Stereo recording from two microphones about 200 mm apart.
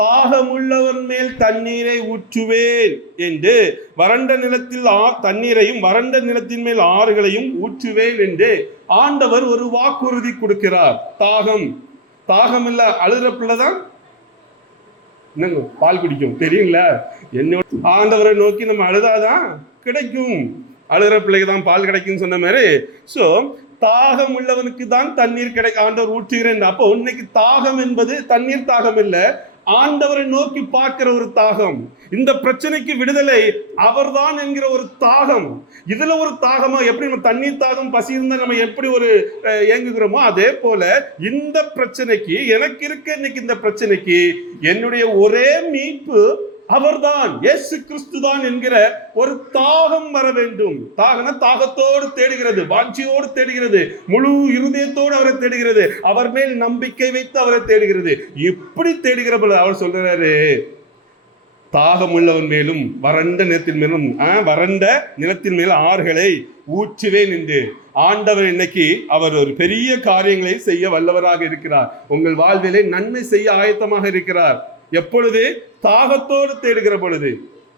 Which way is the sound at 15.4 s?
45° right (ahead or behind).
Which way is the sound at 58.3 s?
45° right (ahead or behind).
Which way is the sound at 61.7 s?
45° right (ahead or behind).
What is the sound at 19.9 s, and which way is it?
A man's voice, 50° right (ahead or behind).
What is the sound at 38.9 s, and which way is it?
A man's voice, 45° right (ahead or behind).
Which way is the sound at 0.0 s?
50° right (ahead or behind).